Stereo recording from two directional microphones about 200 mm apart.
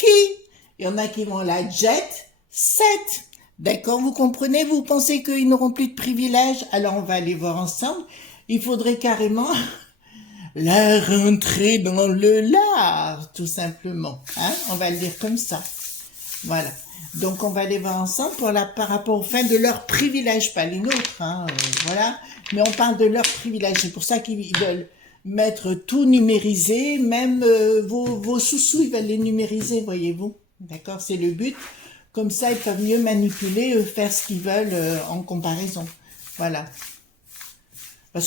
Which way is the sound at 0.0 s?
45° left (ahead or behind).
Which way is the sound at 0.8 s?
35° left (ahead or behind).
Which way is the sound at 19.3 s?
50° left (ahead or behind).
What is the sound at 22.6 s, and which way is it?
Speech, 35° left (ahead or behind).